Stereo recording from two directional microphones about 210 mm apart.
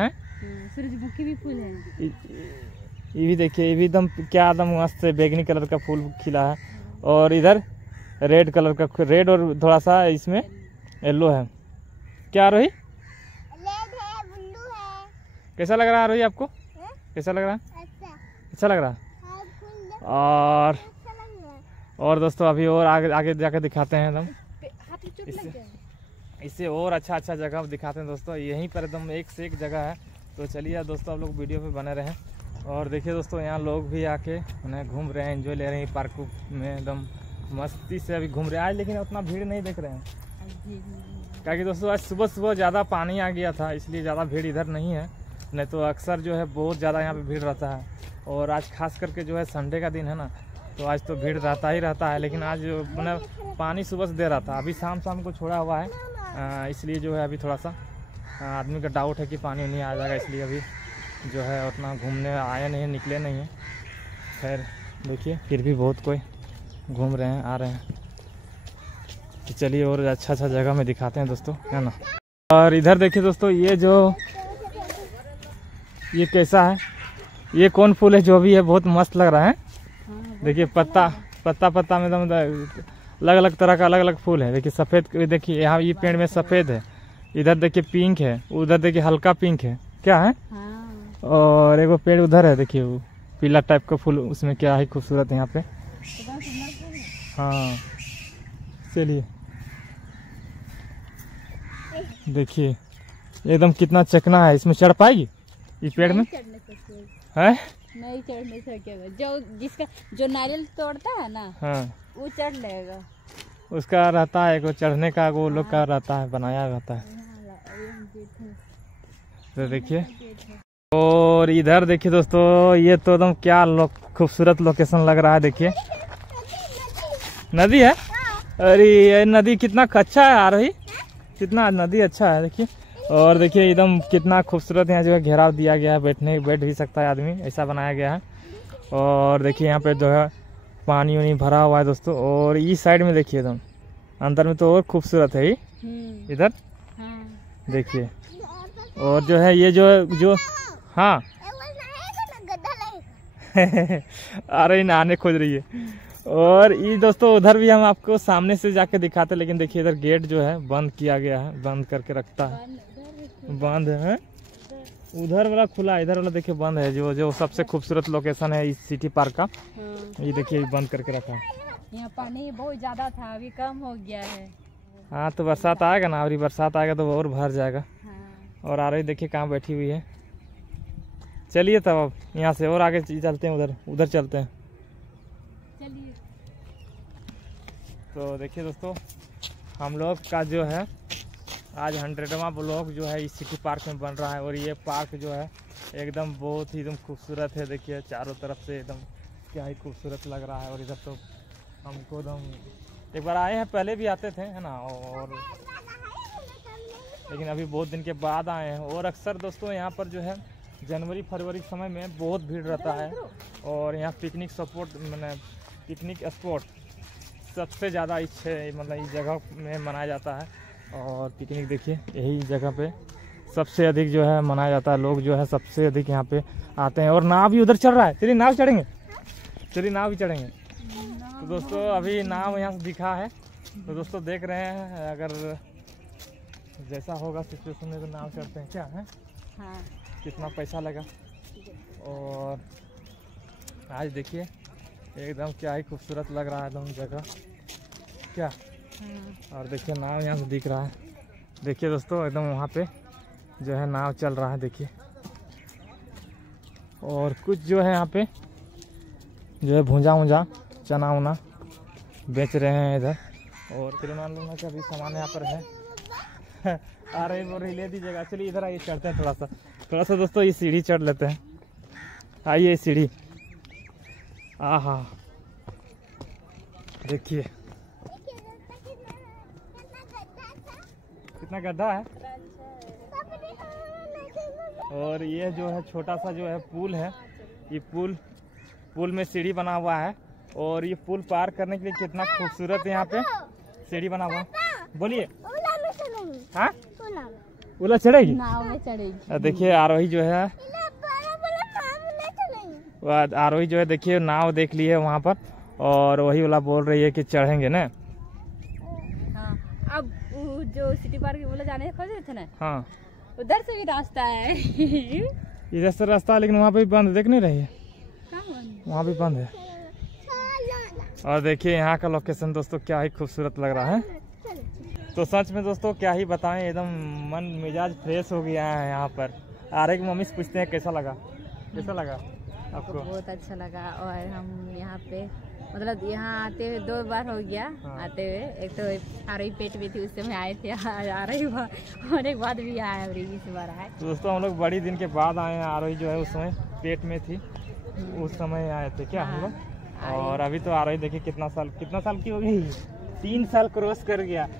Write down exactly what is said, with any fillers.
सूरजमुखी भी फूल है। ये भी देखिए, ये भी एकदम क्या एकदम मस्त बैगनी कलर का फूल खिला है। और इधर रेड कलर का, रेड और थोड़ा सा इसमें येलो है। क्या आरोही, रेड है, ब्लू है। कैसा लग रहा है आरोही आपको? है? कैसा लग रहा है? अच्छा, अच्छा लग रहा है। और और दोस्तों अभी और आगे आगे जाकर दिखाते हैं एकदम, इससे, इससे और अच्छा अच्छा जगह दिखाते हैं दोस्तों। यहीं पर एकदम एक से एक जगह है। तो चलिए दोस्तों आप लोग वीडियो पे बने रहें। और देखिए दोस्तों यहाँ लोग भी आके उन्हें घूम रहे हैं, एंजॉय ले रहे हैं पार्क में, एकदम मस्ती से अभी घूम रहे हैं आज। लेकिन उतना भीड़ नहीं देख रहे हैं क्योंकि दोस्तों आज सुबह सुबह ज़्यादा पानी आ गया था, इसलिए ज़्यादा भीड़ इधर नहीं है। नहीं तो अक्सर जो है बहुत ज़्यादा यहाँ पे भीड़ रहता है। और आज खास करके जो है संडे का दिन है ना, तो आज तो भीड़ रहता ही रहता है। लेकिन आज मतलब पानी सुबह से दे रहा था, अभी शाम शाम को छोड़ा हुआ है, इसलिए जो है अभी थोड़ा सा आदमी का डाउट है कि पानी नहीं आ जाएगा, इसलिए अभी जो है उतना घूमने आए नहीं, निकले नहीं हैं। खैर देखिए फिर भी बहुत कोई घूम रहे हैं, आ रहे हैं। तो चलिए और अच्छा अच्छा जगह में दिखाते हैं दोस्तों, है ना। और इधर देखिए दोस्तों, ये जो ये कैसा है, ये कौन फूल है जो भी है, बहुत मस्त लग रहा है। देखिए पत्ता पत्ता पत्ता में एकदम अलग अलग तरह का अलग अलग फूल है। देखिए सफ़ेद, देखिए यहाँ ये पेड़ में सफ़ेद है, इधर देखिए पिंक है, उधर देखिए हल्का पिंक है, क्या है। और एक वो पेड़ उधर है, देखिए वो पीला टाइप का फूल, उसमें क्या है खूबसूरत यहाँ पे। हाँ चलिए देखिए एकदम कितना चिकना है, इसमें चढ़ पाएगी ये पेड़ में? है नहीं चढ़ने सकेगा। जो जिसका जो नारियल तोड़ता है ना, हाँ वो चढ़ लेगा। उसका रहता है को चढ़ने का, वो लोग का रहता है, बनाया रहता है। तो देखिए और इधर देखिए दोस्तों, ये तो एकदम क्या लोग खूबसूरत लोकेशन लग रहा है। देखिए नदी है, अरे ये नदी कितना अच्छा है आ रही, कितना नदी अच्छा है देखिए। और देखिए एकदम कितना खूबसूरत यहाँ जो है घेराव दिया गया है, बैठने बैठ भी सकता है आदमी, ऐसा बनाया गया है। और देखिए यहाँ पे जो है पानी वानी भरा हुआ है दोस्तों। और इस साइड में देखिए एकदम अंदर में तो और खूबसूरत है इधर, देखिए। और जो है ये जो जो हाँ अरे नहाने खोज रही है। और ये दोस्तों उधर भी हम आपको सामने से जाके दिखाते, लेकिन देखिए इधर गेट जो है बंद किया गया है, बंद करके रखता है, बंद है। उधर वाला खुला है, इधर वाला देखिए बंद है। जो जो सबसे खूबसूरत लोकेशन है इस सिटी पार्क का, ये देखिए बंद करके रखा है। यहाँ पानी बहुत ज्यादा था, अभी कम हो गया है। हाँ तो बरसात आएगा ना, अभी बरसात आएगा तो और भर जाएगा। और आ रही देखिए कहाँ बैठी हुई है। चलिए तब अब यहाँ से और आगे चलते हैं, उधर उधर चलते हैं। चलिए। तो देखिए दोस्तों, हम लोग का जो है आज हंड्रेडवां ब्लॉग जो है इस सिटी पार्क में बन रहा है। और ये पार्क जो है एकदम बहुत ही एकदम खूबसूरत है। देखिए चारों तरफ से एकदम क्या ही खूबसूरत लग रहा है। और इधर तो हमको एकदम एक बार आए हैं, पहले भी आते थे है ना, और लेकिन अभी बहुत दिन के बाद आए हैं। और अक्सर दोस्तों यहाँ पर जो है जनवरी फरवरी के समय में बहुत भीड़ रहता है। और यहाँ पिकनिक स्पॉट मैंने पिकनिक स्पॉट सबसे ज़्यादा इस मतलब इस जगह में मनाया जाता है। और पिकनिक देखिए यही जगह पे सबसे अधिक जो है मनाया जाता है। लोग जो है सबसे अधिक यहाँ पे आते हैं। और नाव भी उधर चल रहा है। चलिए नाव चढ़ेंगे, चलिए नाव भी चढ़ेंगे। तो दोस्तों अभी नाव यहाँ से दिखा है, तो दोस्तों देख रहे हैं, अगर जैसा होगा सिचुएशन में तो नाव चढ़ते हैं क्या है। हाँ। कितना पैसा लगा। और आज देखिए एकदम क्या ही खूबसूरत लग रहा है एकदम जगह क्या। हाँ। और देखिए नाव यहाँ से दिख रहा है। देखिए दोस्तों एकदम वहाँ पे जो है नाव चल रहा है देखिए। और कुछ जो है यहाँ पे जो है भुंजा वुंजा चना उना बेच रहे हैं इधर। और किराना लोना का भी सामान यहाँ पर है। आ रही बोल रही ले दीजिएगा। चलिए इधर आइए, चढ़ते हैं थोड़ा सा थोड़ा सा दोस्तों, ये सीढ़ी चढ़ लेते हैं। आइए सीढ़ी। आहा देखिए कितना गड्ढा है। और ये जो है छोटा सा जो है पुल है, ये पुल पुल में सीढ़ी बना हुआ है। और ये पुल पार करने के लिए कितना खूबसूरत है यहाँ पे सीढ़ी बना हुआ। बोलिए हाँ ओला चढ़ेगी, नाव में चढ़ेगी। देखिए आरोही जो है आरोही जो है देखिए नाव देख ली है वहाँ पर। और वही वाला बोल रही है कि चढ़ेंगे ना। हाँ, अब जो सिटी पार्क बोला जाने खोजे थे ना, हाँ उधर से भी रास्ता है। इधर से रास्ता है, लेकिन वहाँ पे भी बंद देख नहीं रही है, वहाँ भी बंद है। और देखिए यहाँ का लोकेशन दोस्तों क्या ही खूबसूरत लग रहा है। तो सच में दोस्तों क्या ही बताएं, एकदम मन मिजाज फ्रेश हो गया है यहाँ पर। आ रहे की मम्मी से पूछते हैं कैसा लगा, कैसा लगा आपको? बहुत अच्छा लगा। और हम यहाँ पे मतलब यहाँ आते हुए दो बार हो गया। हाँ। आते हुए एक तो आ रही पेट भी थी, उस समय आए थे, आ रही होने के बाद भी आए इस बार आए। तो दोस्तों हम लोग बड़ी दिन के बाद आए हैं। आ रही जो है उस समय पेट में थी, उस समय आए थे क्या हम लोग। और अभी तो आ रही देखिए कितना साल कितना साल की हो गई, तीन साल क्रॉस कर गया।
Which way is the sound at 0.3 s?
50° left (ahead or behind).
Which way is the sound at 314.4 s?
50° right (ahead or behind).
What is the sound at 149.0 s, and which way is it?
Speech, 15° right (ahead or behind).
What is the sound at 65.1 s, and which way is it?
Speech, 30° right (ahead or behind).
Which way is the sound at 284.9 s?
Centre (ahead or behind).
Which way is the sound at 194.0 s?
Centre (ahead or behind).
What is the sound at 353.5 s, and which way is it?
Speech, 15° right (ahead or behind).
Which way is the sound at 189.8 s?
10° left (ahead or behind).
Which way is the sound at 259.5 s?
30° left (ahead or behind).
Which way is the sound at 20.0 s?
10° right (ahead or behind).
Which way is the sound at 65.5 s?
45° right (ahead or behind).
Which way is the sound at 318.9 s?
15° left (ahead or behind).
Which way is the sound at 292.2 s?
15° left (ahead or behind).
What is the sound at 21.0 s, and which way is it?
Speech, 10° left (ahead or behind).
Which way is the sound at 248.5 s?
30° right (ahead or behind).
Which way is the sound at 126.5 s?
30° left (ahead or behind).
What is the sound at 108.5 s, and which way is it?
Speech, 35° left (ahead or behind).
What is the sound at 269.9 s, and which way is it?
Speech, 45° right (ahead or behind).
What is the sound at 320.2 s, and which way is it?
Child singing, 35° right (ahead or behind).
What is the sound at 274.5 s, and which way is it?
Speech, 30° right (ahead or behind).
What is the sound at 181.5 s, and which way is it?
Speech, 10° left (ahead or behind).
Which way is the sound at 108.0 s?
20° left (ahead or behind).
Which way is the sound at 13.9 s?
5° right (ahead or behind).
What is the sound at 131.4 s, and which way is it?
Speech, 15° left (ahead or behind).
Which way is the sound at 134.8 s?
15° left (ahead or behind).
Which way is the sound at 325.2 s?
5° left (ahead or behind).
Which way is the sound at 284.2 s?
15° right (ahead or behind).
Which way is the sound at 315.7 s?
35° left (ahead or behind).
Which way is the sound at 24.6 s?
45° left (ahead or behind).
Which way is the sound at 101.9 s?
30° left (ahead or behind).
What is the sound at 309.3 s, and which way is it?
Speech, 15° right (ahead or behind).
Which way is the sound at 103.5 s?
30° left (ahead or behind).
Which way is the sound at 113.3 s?
5° right (ahead or behind).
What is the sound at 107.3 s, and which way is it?
Speech, centre (ahead or behind).